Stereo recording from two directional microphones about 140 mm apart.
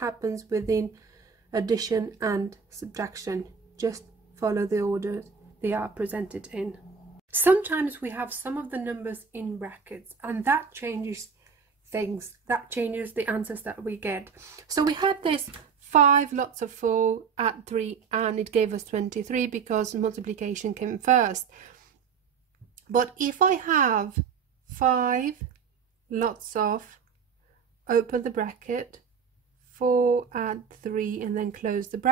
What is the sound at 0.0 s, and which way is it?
Speech, 20° right (ahead or behind).